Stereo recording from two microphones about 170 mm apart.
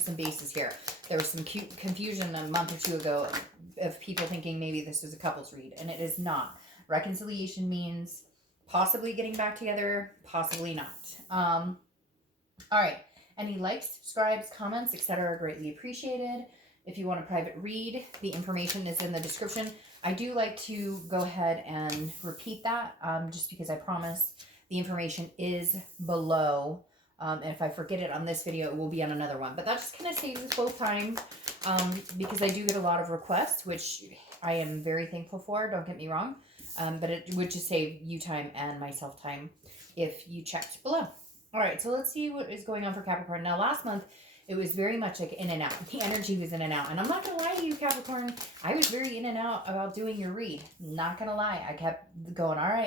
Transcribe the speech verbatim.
some bases here. There was some cute confusion a month or two ago of people thinking maybe this was a couples read, and it is not. Reconciliation means possibly getting back together, possibly not. Um, all right. Any likes, subscribes, comments, et cetera are greatly appreciated. If you want a private read, the information is in the description. I do like to go ahead and repeat that um, just because I promise the information is below. Um, and if I forget it on this video, it will be on another one. But that just kind of saves us both time um, because I do get a lot of requests, which I am very thankful for. Don't get me wrong. Um, but it would just save you time and myself time if you checked below. All right, so let's see what is going on for Capricorn. Now, last month, it was very much like in and out. The energy was in and out. And I'm not going to lie to you, Capricorn. I was very in and out about doing your read. Not going to lie. I kept going, all right.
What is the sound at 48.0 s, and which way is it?
Speech, 25° right (ahead or behind).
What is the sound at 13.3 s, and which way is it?
Speech, 25° right (ahead or behind).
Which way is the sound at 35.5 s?
30° right (ahead or behind).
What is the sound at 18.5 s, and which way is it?
Speech, 40° right (ahead or behind).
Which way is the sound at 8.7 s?
45° right (ahead or behind).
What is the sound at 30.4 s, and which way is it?
Speech, 20° right (ahead or behind).